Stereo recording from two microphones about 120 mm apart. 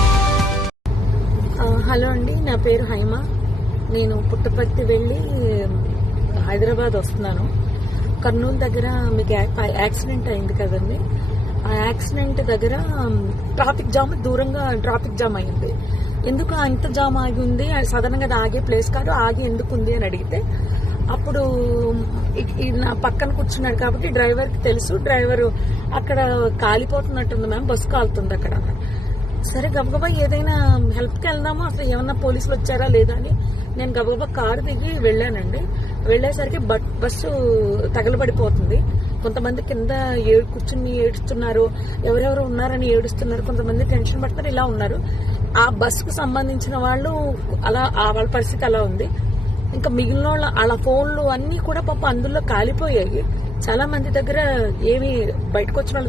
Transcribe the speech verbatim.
Hello అండి, నా పేరు హైమ. నేను పుట్టపర్తి వెళ్ళి హైదరాబాద్ వస్తున్నాను. కర్నూలు దగ్గర మీకు యాక్సిడెంట్ అయింది కదండి. ఆ యాక్సిడెంట్ దగ్గర ట్రాఫిక్ జామ్, దూరంగా ట్రాఫిక్ జామ్ అయింది. ఎందుకు అంత జామ్ ఆగి ఉంది? సడన్ గా ఆగే ప్లేస్ కాదు, ఆగి ఎందుకు ఉంది అని అడిగితే అప్పుడు నా పక్కన కూర్చున్నాడు కాబట్టి డ్రైవర్కి తెలుసు. డ్రైవర్ అక్కడ కాలిపోతున్నట్టుంది మ్యామ్, బస్సు కాలుతుంది అక్కడ. సరే గబగబా ఏదైనా హెల్ప్కి వెళ్దామో, అసలు ఏమన్నా పోలీసులు వచ్చారా లేదా అని నేను గబగబా కారు దిగి వెళ్ళానండి. వెళ్లేసరికి బస్సు తగలబడిపోతుంది. కొంతమంది కింద కూర్చుని ఏడుస్తున్నారు, ఎవరెవరు ఉన్నారని ఏడుస్తున్నారు, కొంతమంది టెన్షన్ పడుతున్నారు, ఇలా ఉన్నారు. ఆ బస్సుకు సంబంధించిన వాళ్ళు అలా, వాళ్ళ పరిస్థితి అలా ఉంది. ఇంకా మిగిలిన వాళ్ళ అలా ఫోన్లు అన్ని కూడా పాప అందులో కాలిపోయాయి. చాలా మంది దగ్గర ఏమి బయటకు వచ్చిన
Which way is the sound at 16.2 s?
40° left (ahead or behind).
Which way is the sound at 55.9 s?
30° left (ahead or behind).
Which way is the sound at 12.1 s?
30° left (ahead or behind).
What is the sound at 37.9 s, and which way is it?
Speech, 25° left (ahead or behind).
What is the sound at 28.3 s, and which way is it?
Speech, 25° left (ahead or behind).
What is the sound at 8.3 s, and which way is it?
A woman's voice, 25° left (ahead or behind).